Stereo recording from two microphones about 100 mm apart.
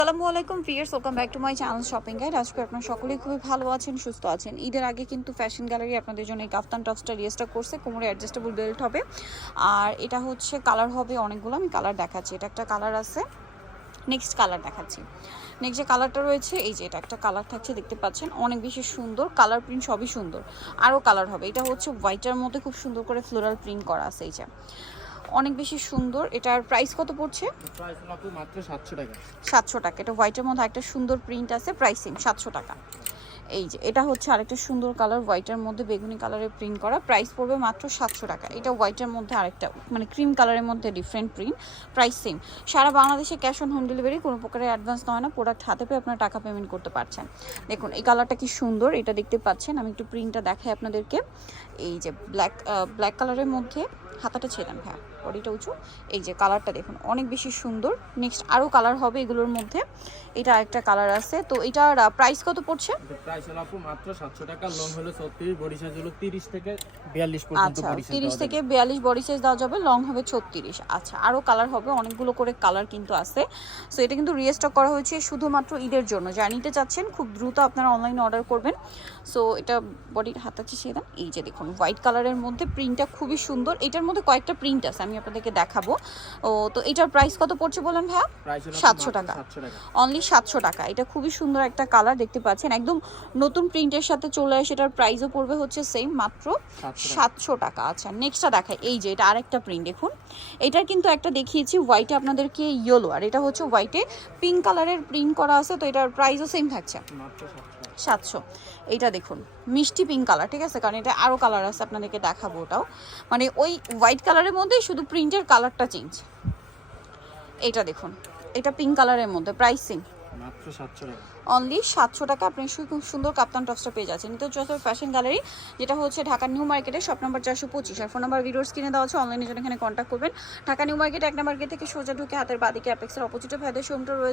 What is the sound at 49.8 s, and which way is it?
A woman's voice, 80° right.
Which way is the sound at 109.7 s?
50° right (ahead or behind).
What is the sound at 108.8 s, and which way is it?
A woman's voice, 90° right.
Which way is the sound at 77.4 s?
70° right (ahead or behind).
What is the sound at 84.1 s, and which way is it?
A woman's voice, 55° right (ahead or behind).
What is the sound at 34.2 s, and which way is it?
A woman's voice, 85° right.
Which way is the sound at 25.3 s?
55° right (ahead or behind).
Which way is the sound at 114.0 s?
65° right (ahead or behind).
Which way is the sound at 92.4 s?
80° right.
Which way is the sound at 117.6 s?
50° right (ahead or behind).